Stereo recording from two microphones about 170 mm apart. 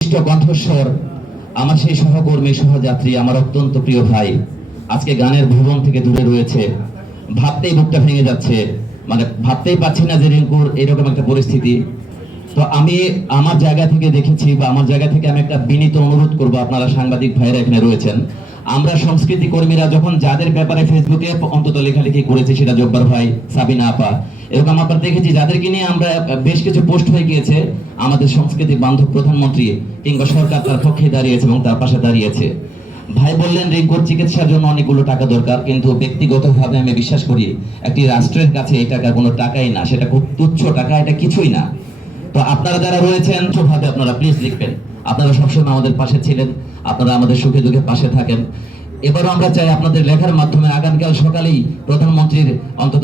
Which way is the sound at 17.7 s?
50° left (ahead or behind).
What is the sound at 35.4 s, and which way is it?
A man's voice, 40° left (ahead or behind).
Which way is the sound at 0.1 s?
55° left (ahead or behind).